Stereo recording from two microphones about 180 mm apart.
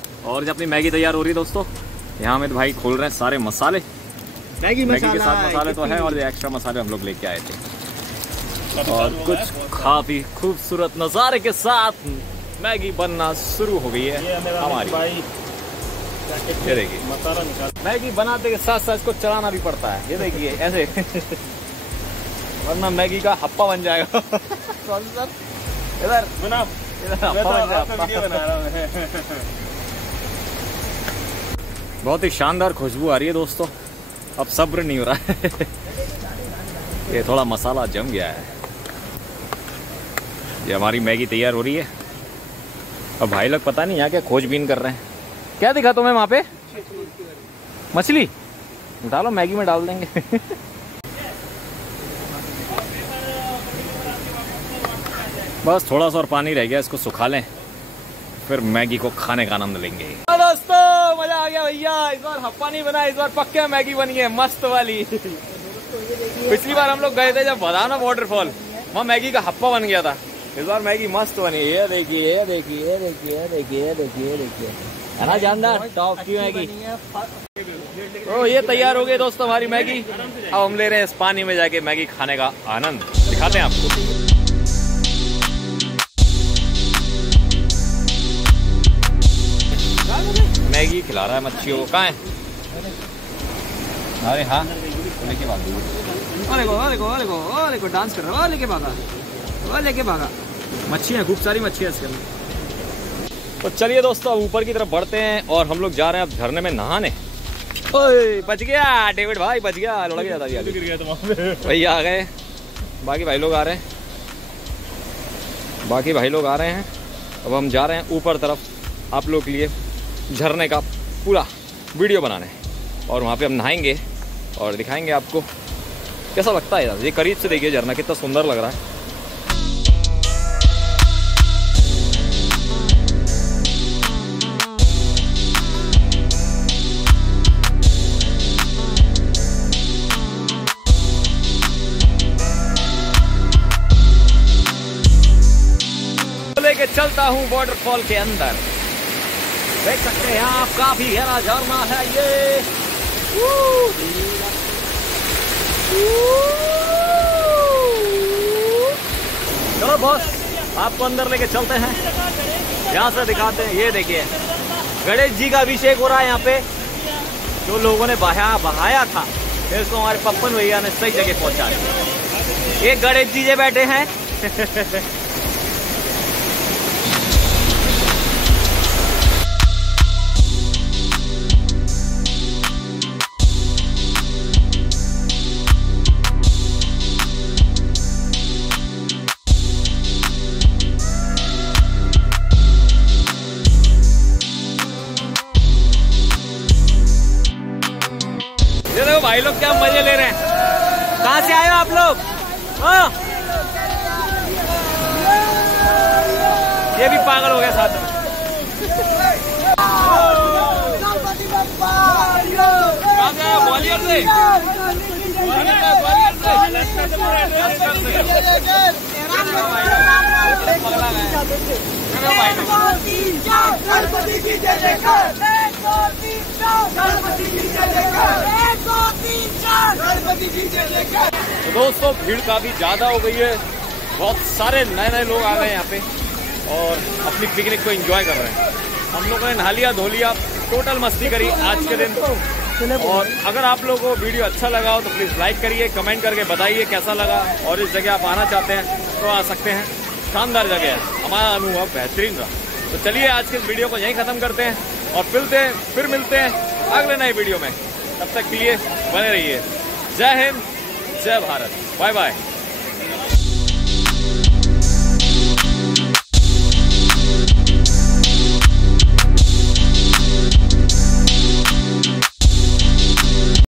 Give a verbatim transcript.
और जब अपनी मैगी तैयार हो रही है दोस्तों, यहाँ में तो भाई खोल रहे हैं सारे मसाले। मैगी, मैगी के साथ मसाले तो है और ये एक्स्ट्रा मसाले हम लोग लेके आए थे। और कुछ काफी खूबसूरत नज़ारे के साथ मैगी बनना शुरू हो गई है हमारी। ये देखिए मसाला निकाल, मैगी बनाते के साथ साथ इसको चलाना भी पड़ता है। ये देखिए ऐसे वरना मैगी का हप्पा बन जाएगा। सर इधर बना, इधर हप्पा बन जाएगा। बहुत ही शानदार खुशबू आ रही है दोस्तों, अब सब्र नहीं हो रहा है। ये थोड़ा मसाला जम गया है। ये हमारी मैगी तैयार हो रही है। अब भाई लोग पता नहीं यहाँ क्या खोजबीन कर रहे हैं। क्या दिखा तुम्हें वहाँ पे? मछली उठा लो, मैगी में डाल देंगे। बस थोड़ा सा और पानी रह गया, इसको सुखा लें, फिर मैगी को खाने का आनंद लेंगे। दोस्तों मजा आ गया भैया, इस बार हप्पा नहीं बना, इस बार पक्के मैगी बनी है मस्त वाली। पिछली बार हम लोग गए थे जब बदाना वाटरफॉल, वहाँ मैगी का हप्पा बन गया था। इस बार मैगी मस्त बनी है। ये देखिए ये देखिए ये देखिए ये देखिए ये देखिए देखिए है ना जानदार, टॉप की मैगी। तो ये तैयार हो गई दोस्तों हमारी मैगी। अब हम ले रहे हैं इस पानी में जाके मैगी खाने का आनंद, दिखाते हैं आपको। मैगी खिला रहा है मच्छियों को। कहाँ है? अरे हाँ लेके भाग गई। देखो देखो देखो देखो डांस कर रहा है, लेके भागा वो लेके भागा। मच्छियाँ खूब सारी मच्छियाँ इसके अंदर। तो चलिए दोस्तों अब ऊपर की तरफ बढ़ते हैं और हम लोग जा रहे हैं अब झरने में नहाने। ओए बच गया डेविड भाई, बच गया, लुढ़क जाता भाई। आ गए, बाकी भाई लोग आ रहे हैं, बाकी भाई लोग आ रहे हैं। अब हम जा रहे हैं ऊपर तरफ आप लोग के लिए झरने का पूरा वीडियो बनाने, और वहाँ पे हम नहाएंगे और दिखाएंगे आपको कैसा लगता है। ये करीब से देखिए झरना कितना सुंदर लग रहा है। लेके चलता हूँ वाटरफॉल के अंदर, देख सकते हैं आप काफी गहरा झरना है ये। चलो बॉस आपको अंदर लेके चलते हैं, यहाँ से दिखाते हैं। ये देखिए गणेश जी का अभिषेक हो रहा है यहाँ पे, जो लोगों ने बहाया बहाया था इसको हमारे पप्पन भैया ने सही जगह पहुंचा दिया। एक गणेश जी जे बैठे हैं। भाई लोग क्या मजे ले रहे हैं। कहाँ से आए हो आप लोग? हाँ ये भी पागल हो गया साथ में। कहाँ से आए? ग्वालियर से। तो दोस्तों भीड़ काफी ज्यादा हो गई है, बहुत सारे नए नए लोग आ गए यहाँ पे और अपनी पिकनिक को एंजॉय कर रहे हैं। हम लोगों ने नहा लिया, धो लिया, टोटल मस्ती करी आज के दिन। और अगर आप लोगों को वीडियो अच्छा लगा हो तो प्लीज लाइक करिए, कमेंट करके बताइए कैसा लगा, और इस जगह आप आना चाहते हैं तो आ सकते हैं। शानदार जगह है, हमारा अनुभव बेहतरीन रहा। तो चलिए आज के वीडियो को यहीं खत्म करते हैं और मिलते हैं फिर मिलते हैं अगले नए वीडियो में। तब तक के लिए बने रहिए। जय हिंद, जय भारत, बाय बाय।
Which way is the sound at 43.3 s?
5° right (ahead or behind).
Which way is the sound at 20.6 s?
10° right (ahead or behind).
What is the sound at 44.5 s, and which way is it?
Speech, centre (ahead or behind).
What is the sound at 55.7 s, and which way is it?
Speech, centre (ahead or behind).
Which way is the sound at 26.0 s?
15° right (ahead or behind).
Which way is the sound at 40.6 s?
Centre (ahead or behind).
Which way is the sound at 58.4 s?
Centre (ahead or behind).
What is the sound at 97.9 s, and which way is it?
Speech, centre (ahead or behind).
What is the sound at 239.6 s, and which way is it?
Speech, 5° left (ahead or behind).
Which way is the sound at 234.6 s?
Centre (ahead or behind).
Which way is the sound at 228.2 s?
15° left (ahead or behind).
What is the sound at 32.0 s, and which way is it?
Speech, 5° right (ahead or behind).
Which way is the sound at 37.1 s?
5° right (ahead or behind).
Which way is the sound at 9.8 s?
5° right (ahead or behind).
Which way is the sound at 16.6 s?
5° right (ahead or behind).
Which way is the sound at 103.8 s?
5° right (ahead or behind).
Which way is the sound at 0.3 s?
15° right (ahead or behind).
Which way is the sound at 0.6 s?
Centre (ahead or behind).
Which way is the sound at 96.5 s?
Centre (ahead or behind).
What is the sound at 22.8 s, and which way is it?
Speech, 10° right (ahead or behind).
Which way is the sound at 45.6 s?
15° left (ahead or behind).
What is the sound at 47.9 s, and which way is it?
Speech, 10° left (ahead or behind).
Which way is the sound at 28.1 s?
15° left (ahead or behind).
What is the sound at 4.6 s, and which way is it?
Speech, 45° right (ahead or behind).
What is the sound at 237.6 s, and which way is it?
Speech, 5° left (ahead or behind).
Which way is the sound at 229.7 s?
15° left (ahead or behind).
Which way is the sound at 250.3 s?
5° left (ahead or behind).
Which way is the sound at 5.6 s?
5° right (ahead or behind).